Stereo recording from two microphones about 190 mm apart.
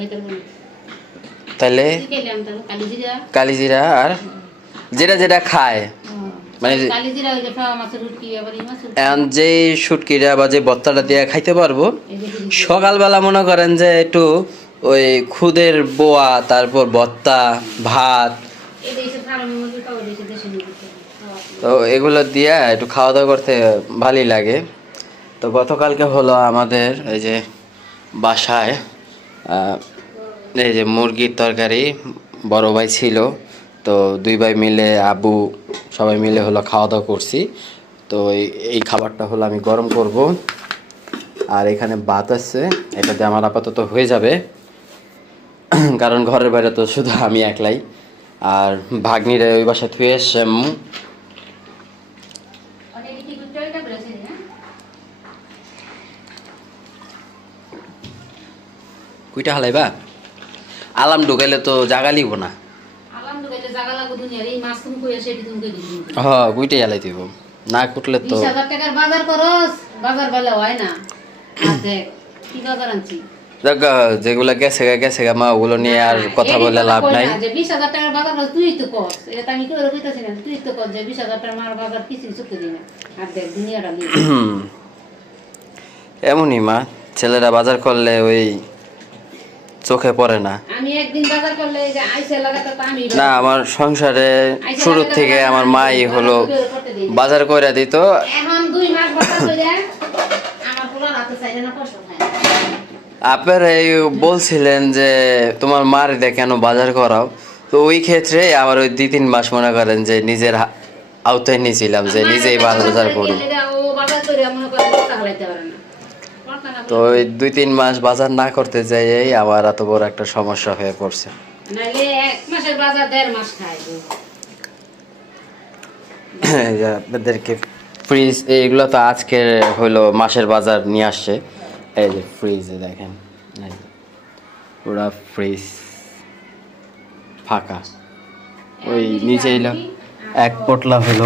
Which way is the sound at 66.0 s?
Centre (ahead or behind).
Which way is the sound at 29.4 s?
25° left (ahead or behind).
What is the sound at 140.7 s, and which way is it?
Speech, 10° right (ahead or behind).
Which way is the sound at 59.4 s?
10° left (ahead or behind).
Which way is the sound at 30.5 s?
10° left (ahead or behind).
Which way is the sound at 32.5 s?
20° left (ahead or behind).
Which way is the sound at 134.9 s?
5° left (ahead or behind).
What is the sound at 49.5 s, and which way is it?
Speech, 25° left (ahead or behind).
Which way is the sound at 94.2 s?
10° left (ahead or behind).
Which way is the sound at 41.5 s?
15° right (ahead or behind).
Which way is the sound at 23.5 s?
Centre (ahead or behind).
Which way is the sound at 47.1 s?
20° right (ahead or behind).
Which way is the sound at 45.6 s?
10° right (ahead or behind).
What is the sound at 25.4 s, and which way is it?
A man's voice, 35° left (ahead or behind).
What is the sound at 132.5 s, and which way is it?
Speech, 20° right (ahead or behind).